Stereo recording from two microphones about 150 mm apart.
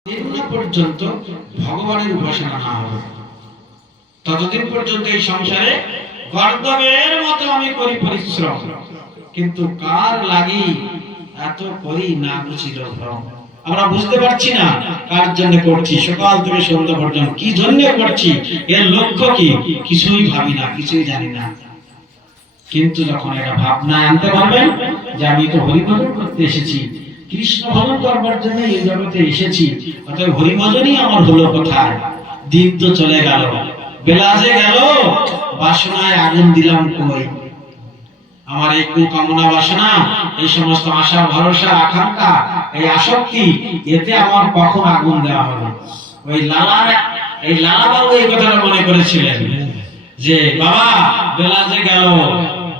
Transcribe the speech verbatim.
দিন পর্যন্ত ভগবানের উপাসনা না হবে ততদিন পর্যন্ত এই সংসারে গর্দবের মতো আমি করি পরিশ্রম, কিন্তু কার লাগি এত করি না বুঝিল ভ্রম। আমরা বুঝতে পারছি না কার জন্য করছি, সকাল থেকে সন্ধ্যা পর্যন্ত কি জন্য করছি, এর লক্ষ্য কি, কিছুই ভাবি না, কিছুই জানি না। কিন্তু যখন এটা ভাবনায় আনতে পারবেন যে আমি তো হরিভজন করতে এসেছি, কৃষ্ণ ভজন করবার জন্য এই জগতে এসেছি, অতএব হরিভজনই আমার হলো কোথায়। দিন তো চলে গেল, বেলা যে গেল, বাসনায় আগুন দিলাম কই। আমার এই কুকামনা বাসনা, এই সমস্ত আশা ভরসা আকাঙ্ক্ষা, এই আসক্তি, এতে আমার কখন আগুন দেওয়া হবে। ওই লালা এই লালা বাবু এই কথাটা মনে করেছিলেন যে বাবা বেলা যে গেল,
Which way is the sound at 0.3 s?
45° right (ahead or behind).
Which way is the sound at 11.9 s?
45° right (ahead or behind).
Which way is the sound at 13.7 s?
55° right (ahead or behind).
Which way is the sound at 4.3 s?
35° right (ahead or behind).